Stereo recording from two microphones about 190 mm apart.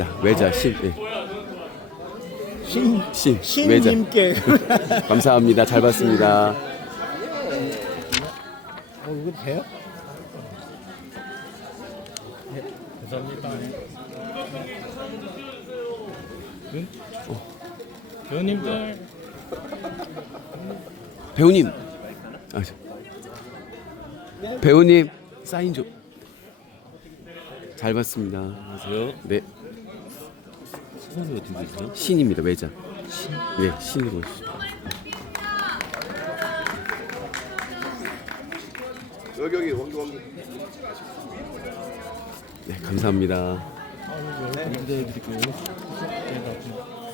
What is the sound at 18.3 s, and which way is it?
Speech, 40° left (ahead or behind).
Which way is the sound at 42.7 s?
50° left (ahead or behind).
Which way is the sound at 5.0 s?
40° left (ahead or behind).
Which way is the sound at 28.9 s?
40° left (ahead or behind).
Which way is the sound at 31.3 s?
45° left (ahead or behind).